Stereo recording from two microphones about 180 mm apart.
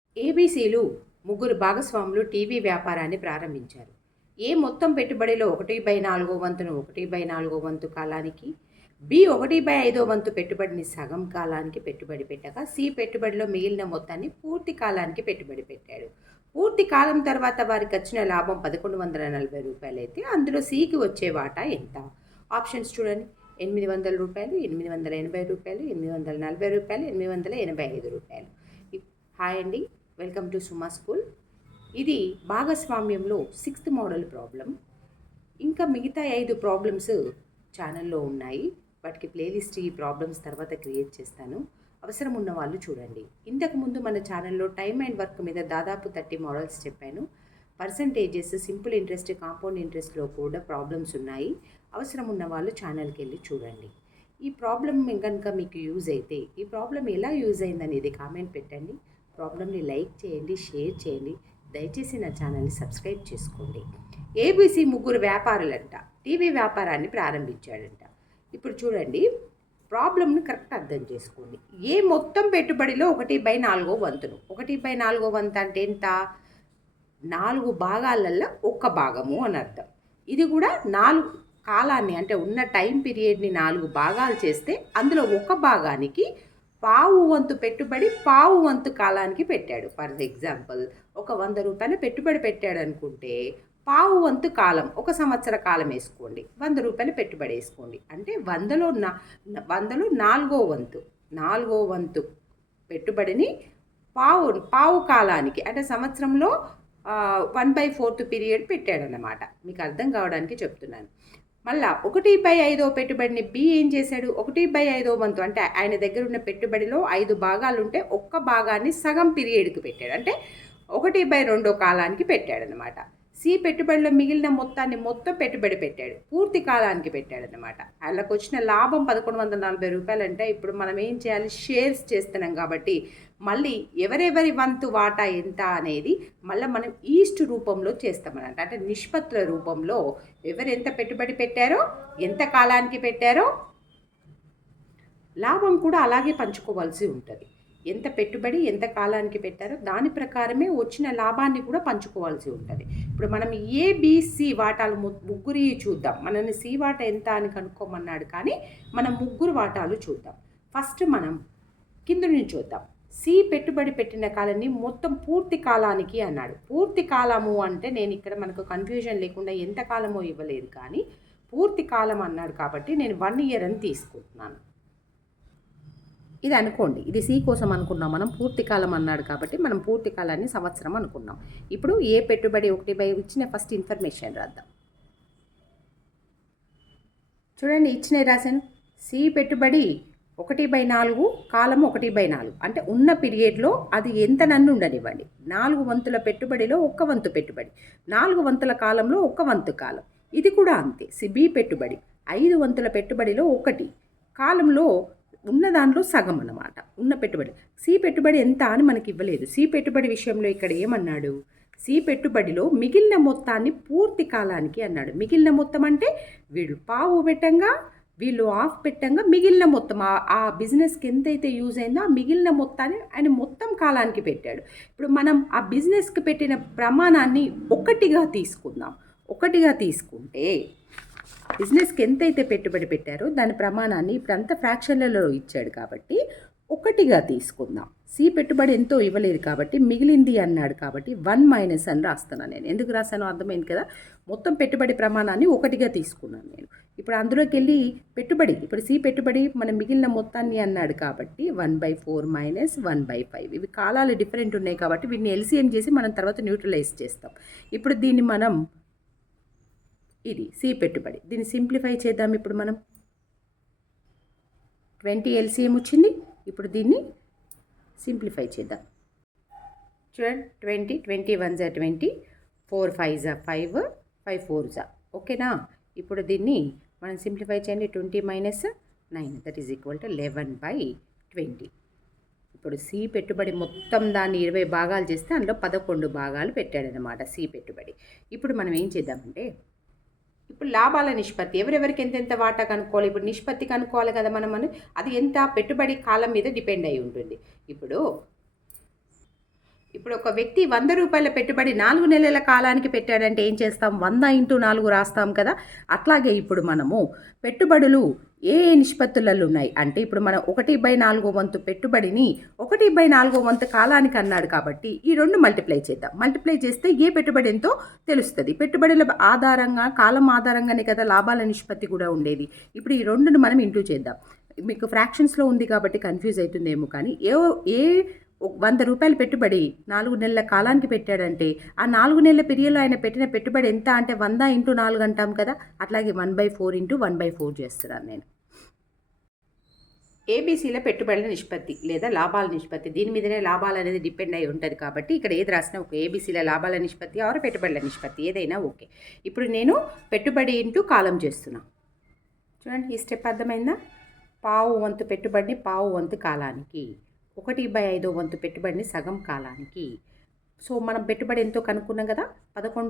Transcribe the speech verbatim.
ఏబీసీలు ముగ్గురు భాగస్వాములు టీవీ వ్యాపారాన్ని ప్రారంభించారు. ఏ మొత్తం పెట్టుబడిలో ఒకటి బై నాలుగో వంతును ఒకటి బై నాలుగో వంతు కాలానికి, బి ఒకటి బై ఐదో వంతు పెట్టుబడిని సగం కాలానికి పెట్టుబడి పెట్టగా, సి పెట్టుబడిలో మిగిలిన మొత్తాన్ని పూర్తి కాలానికి పెట్టుబడి పెట్టాడు. పూర్తి కాలం తర్వాత వారికి వచ్చిన లాభం పదకొండు వందల నలభై రూపాయలు అయితే అందులో సికి వచ్చే వాటా ఎంత? ఆప్షన్స్ చూడండి. ఎనిమిది వందల రూపాయలు, ఎనిమిది వందల ఎనభై రూపాయలు, ఎనిమిది వందల నలభై రూపాయలు, ఎనిమిది వందల ఎనభై ఐదు రూపాయలు. హాయ్ అండి, వెల్కమ్ టు సుమా స్కూల్. ఇది భాగస్వామ్యంలో సిక్స్త్ మోడల్ ప్రాబ్లం. ఇంకా మిగతా ఐదు ప్రాబ్లమ్స్ ఛానల్లో ఉన్నాయి. వాటికి ప్లేలిస్ట్ ఈ ప్రాబ్లమ్స్ తర్వాత క్రియేట్ చేస్తాను. అవసరం ఉన్న వాళ్ళు చూడండి. ఇంతకుముందు మన ఛానల్లో టైమ్ అండ్ వర్క్ మీద దాదాపు థర్టీ మోడల్స్ చెప్పాను. పర్సంటేజెస్, సింపుల్ ఇంట్రెస్ట్, కాంపౌండ్ ఇంట్రెస్ట్లో కూడా ప్రాబ్లమ్స్ ఉన్నాయి. అవసరం ఉన్న వాళ్ళు ఛానల్కి వెళ్ళి చూడండి. ఈ ప్రాబ్లం కనుక మీకు యూజ్ అయితే, ఈ ప్రాబ్లం ఎలా యూజ్ అయిందనేది కామెంట్ పెట్టండి. ప్రాబ్లమ్ని లైక్ చేయండి, షేర్ చేయండి. దయచేసి నా ఛానల్ని సబ్స్క్రైబ్ చేసుకోండి. ఏబీసీ ముగ్గురు వ్యాపారులంట టీవీ వ్యాపారాన్ని ప్రారంభించాడంట. ఇప్పుడు చూడండి, ప్రాబ్లమ్ని కరెక్ట్ అర్థం చేసుకోండి. ఏ మొత్తం పెట్టుబడిలో ఒకటి బై నాలుగో వంతును, ఒకటి బై నాలుగో వంతు అంటే ఎంత? నాలుగు భాగాలల్లో ఒక్క భాగము అని అర్థం. ఇది కూడా నాలుగు కాలాన్ని అంటే ఉన్న టైం పీరియడ్ని నాలుగు భాగాలు చేస్తే అందులో ఒక భాగానికి పావు వంతు పెట్టుబడి పావు వంతు కాలానికి పెట్టాడు. ఫర్ ఎగ్జాంపుల్, ఒక వంద రూపాయల పెట్టుబడి పెట్టాడు అనుకుంటే పావు వంతు కాలం, ఒక సంవత్సర కాలం వేసుకోండి. వంద రూపాయలు పెట్టుబడి వేసుకోండి. అంటే వందలో నా వందలో నాలుగో వంతు నాలుగో వంతు పెట్టుబడిని పావు పావు కాలానికి అంటే సంవత్సరంలో వన్ బై ఫోర్త్ పీరియడ్ పెట్టాడన్నమాట. మీకు అర్థం కావడానికి చెప్తున్నాను. మళ్ళా ఒకటి బై ఐదో పెట్టుబడిని బి ఏం చేశాడు? ఒకటి బై ఐదో వంతు అంటే ఆయన దగ్గర ఉన్న పెట్టుబడిలో ఐదు భాగాలు ఉంటే ఒక్క భాగాన్ని సగం పీరియడ్కి పెట్టాడు. అంటే ఒకటి బై రెండో కాలానికి పెట్టాడనమాట. సి పెట్టుబడిలో మిగిలిన మొత్తాన్ని మొత్తం పెట్టుబడి పెట్టాడు, పూర్తి కాలానికి పెట్టాడనమాట. వాళ్ళకి వచ్చిన లాభం పదకొండు వందల నలభై రూపాయలు అంటే ఇప్పుడు మనం ఏం చేయాలి? షేర్స్ చేస్తున్నాం కాబట్టి మళ్ళీ ఎవరెవరి వంతు వాటా ఎంత అనేది మళ్ళీ మనం ఈస్ట్ రూపంలో చేస్తామన్నమాట. అంటే నిష్పత్తుల రూపంలో ఎవరు ఎంత పెట్టుబడి పెట్టారో, ఎంత కాలానికి పెట్టారో లాభం కూడా అలాగే పంచుకోవాల్సి ఉంటుంది. ఎంత పెట్టుబడి ఎంత కాలానికి పెట్టారో దాని ప్రకారమే వచ్చిన లాభాన్ని కూడా పంచుకోవాల్సి ఉంటుంది. ఇప్పుడు మనం ఏబిసి వాటాలు ముగ్గురి చూద్దాం. మనల్ని సి వాటా ఎంత అని కనుక్కోమన్నాడు, కానీ మనం ముగ్గురు వాటాలు చూద్దాం. ఫస్ట్ మనం కింద నుంచి చూద్దాం. సి పెట్టుబడి పెట్టిన కాలాన్ని మొత్తం పూర్తి కాలానికి అన్నాడు. పూర్తి కాలము అంటే నేను ఇక్కడ మనకు కన్ఫ్యూజన్ లేకుండా ఎంత కాలమో ఇవ్వలేదు, కానీ పూర్తి కాలం అన్నాడు కాబట్టి నేను వన్ ఇయర్ అని తీసుకుంటున్నాను. ఇది అనుకోండి, ఇది సి కోసం అనుకున్నాం మనం. పూర్తి కాలం అన్నాడు కాబట్టి మనం పూర్తి కాలాన్ని సంవత్సరం అనుకున్నాం. ఇప్పుడు ఏ పెట్టుబడి ఒకటి బై ఇచ్చిన ఫస్ట్ ఇన్ఫర్మేషన్ రాద్దాం. చూడండి ఇచ్చినవి రాశాను. సి పెట్టుబడి ఒకటి బై నాలుగు కాలం ఒకటి బై నాలుగు అంటే ఉన్న పీరియడ్లో అది ఎంత నన్ను ఉండనివ్వండి. నాలుగు వంతుల పెట్టుబడిలో ఒక్క వంతు పెట్టుబడి, నాలుగు వంతుల కాలంలో ఒక్క వంతు కాలం. ఇది కూడా అంతే. సిబి పెట్టుబడి ఐదు వంతుల పెట్టుబడిలో ఒకటి కాలంలో ఉన్న దాంట్లో సగం అన్నమాట ఉన్న పెట్టుబడి. సి పెట్టుబడి ఎంత అని మనకి ఇవ్వలేదు. సి పెట్టుబడి విషయంలో ఇక్కడ ఏమన్నాడు, సి పెట్టుబడిలో మిగిలిన మొత్తాన్ని పూర్తి కాలానికి అన్నాడు. మిగిలిన మొత్తం అంటే వీళ్ళు పావు పెట్టంగా వీళ్ళు ఆఫ్ పెట్టంగా మిగిలిన మొత్తం ఆ బిజినెస్కి ఎంతైతే యూజ్ అయిందో ఆ మిగిలిన మొత్తాన్ని ఆయన మొత్తం కాలానికి పెట్టాడు. ఇప్పుడు మనం ఆ బిజినెస్కి పెట్టిన ప్రమాణాన్ని ఒకటిగా తీసుకుందాం. ఒకటిగా తీసుకుంటే బిజినెస్కి ఎంతైతే పెట్టుబడి పెట్టారో దాని ప్రమాణాన్ని ఇప్పుడంతా ఫ్రాక్షన్లలో ఇచ్చాడు కాబట్టి ఒకటిగా తీసుకుందాం. సి పెట్టుబడి ఎంతో ఇవ్వలేదు కాబట్టి మిగిలింది అన్నాడు కాబట్టి వన్ మైనస్ అని రాస్తున్నాను నేను. ఎందుకు రాశానో అర్థమైంది కదా. మొత్తం పెట్టుబడి ప్రమాణాన్ని ఒకటిగా తీసుకున్నాను నేను. ఇప్పుడు అందులోకి వెళ్ళి పెట్టుబడి ఇప్పుడు సి పెట్టుబడి మన మిగిలిన మొత్తాన్ని అన్నాడు కాబట్టి one by four minus one by five. ఇవి కాలాలు డిఫరెంట్ ఉన్నాయి కాబట్టి వీటిని ఎల్సిఎం చేసి మనం తర్వాత న్యూట్రలైజ్ చేస్తాం. ఇప్పుడు దీన్ని మనం ఇది సి పెట్టుబడి దీన్ని సింప్లిఫై చేద్దాం. ఇప్పుడు మనం ట్వంటీ ఎల్సిఎం వచ్చింది. ఇప్పుడు దీన్ని సింప్లిఫై చేద్దాం. చూడండి ట్వంటీ ట్వంటీ వన్ జా ట్వంటీ, ఫోర్ ఫైవ్ జా ఫైవ్, ఫైవ్ ఫోర్ జా ఓకేనా. ఇప్పుడు దీన్ని మనం సింప్లిఫై చేయండి. Twenty minus nine that is equal to eleven by twenty. ఇప్పుడు సి పెట్టుబడి మొత్తం దాన్ని ఇరవై భాగాలు చేస్తే అందులో పదకొండు భాగాలు పెట్టాడనమాట సి పెట్టుబడి. ఇప్పుడు మనం ఏం చేద్దామంటే ఇప్పుడు లాభాల నిష్పత్తి ఎవరెవరికి ఎంతెంత వాటా కనుక్కోవాలి. ఇప్పుడు నిష్పత్తి కనుక్కోవాలి కదా మనం. అది ఎంత పెట్టుబడి కాలం మీద డిపెండ్ అయి ఉంటుంది. ఇప్పుడు ఇప్పుడు ఒక వ్యక్తి వంద రూపాయల పెట్టుబడి నాలుగు నెలల కాలానికి పెట్టాడంటే ఏం చేస్తాం, వంద ఇంటూ నాలుగు రాస్తాం కదా. అట్లాగే ఇప్పుడు మనము పెట్టుబడులు ఏ ఏ నిష్పత్తులలో ఉన్నాయి అంటే ఇప్పుడు మనం ఒకటి బై నాలుగో వంతు పెట్టుబడిని ఒకటి బై నాలుగో వంతు కాలానికి అన్నాడు కాబట్టి ఈ రెండు మల్టిప్లై చేద్దాం. మల్టిప్లై చేస్తే ఏ పెట్టుబడి ఎంతో తెలుస్తుంది. పెట్టుబడుల ఆధారంగా కాలం ఆధారంగానే కదా లాభాల నిష్పత్తి కూడా ఉండేది. ఇప్పుడు ఈ రెండును మనం ఇంటూ చేద్దాం. మీకు ఫ్రాక్షన్స్లో ఉంది కాబట్టి కన్ఫ్యూజ్ అవుతుందేమో కానీ ఏ ఏ వంద రూపాయలు పెట్టుబడి నాలుగు నెలల కాలానికి పెట్టాడంటే ఆ నాలుగు నెలల పీరియడ్లో ఆయన పెట్టిన పెట్టుబడి ఎంత అంటే వంద ఇంటూ నాలుగు అంటాం కదా. అట్లాగే one by four into one by four చేస్తున్నాను నేను. ఏబీసీల పెట్టుబడుల నిష్పత్తి లేదా లాభాల నిష్పత్తి దీని మీదనే లాభాలు అనేది డిపెండ్ అయి ఉంటుంది కాబట్టి ఇక్కడ ఏది రాసినా ఒక ఏబీసీల లాభాల నిష్పత్తి ఆరు పెట్టుబడుల నిష్పత్తి ఏదైనా ఓకే. ఇప్పుడు నేను పెట్టుబడి ఇంటూ కాలం చేస్తున్నా. చూడండి ఈ స్టెప్ అర్థమైందా. పావు వంతు పెట్టుబడిని పావు వంతు కాలానికి, ఒకటి బై ఐదో వంతు పెట్టుబడిని సగం కాలానికి. సో మనం పెట్టుబడి ఎంతో కనుక్కున్నాం కదా, పదకొండు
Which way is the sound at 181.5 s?
20° left (ahead or behind).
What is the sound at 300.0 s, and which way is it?
A woman's voice, centre (ahead or behind).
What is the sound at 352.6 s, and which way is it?
Speech, 10° left (ahead or behind).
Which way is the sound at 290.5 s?
Centre (ahead or behind).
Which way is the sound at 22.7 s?
5° right (ahead or behind).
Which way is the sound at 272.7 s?
10° left (ahead or behind).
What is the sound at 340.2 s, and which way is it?
A woman's voice, 5° left (ahead or behind).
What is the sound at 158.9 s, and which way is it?
A woman's voice, 5° left (ahead or behind).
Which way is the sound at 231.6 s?
10° left (ahead or behind).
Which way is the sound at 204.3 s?
10° left (ahead or behind).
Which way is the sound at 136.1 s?
Centre (ahead or behind).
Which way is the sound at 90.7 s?
5° left (ahead or behind).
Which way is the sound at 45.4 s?
5° right (ahead or behind).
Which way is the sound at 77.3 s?
Centre (ahead or behind).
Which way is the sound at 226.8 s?
5° left (ahead or behind).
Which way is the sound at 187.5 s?
15° left (ahead or behind).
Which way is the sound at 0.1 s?
5° right (ahead or behind).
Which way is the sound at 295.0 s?
5° right (ahead or behind).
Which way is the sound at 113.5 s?
Centre (ahead or behind).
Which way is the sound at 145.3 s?
Centre (ahead or behind).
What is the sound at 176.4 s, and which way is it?
A woman's voice, 15° left (ahead or behind).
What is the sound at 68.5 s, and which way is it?
A woman's voice, 5° right (ahead or behind).